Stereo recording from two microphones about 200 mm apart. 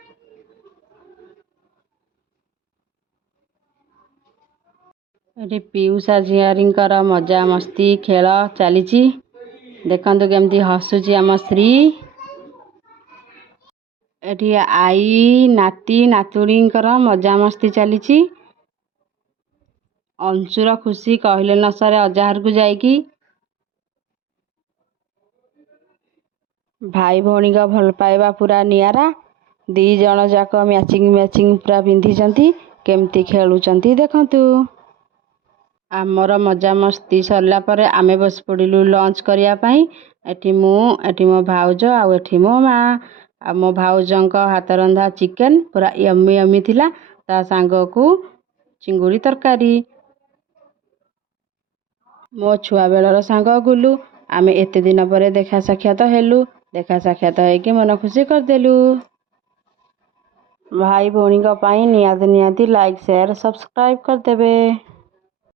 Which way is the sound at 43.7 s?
40° right (ahead or behind).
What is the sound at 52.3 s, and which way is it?
Speech, 35° right (ahead or behind).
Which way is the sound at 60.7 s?
35° right (ahead or behind).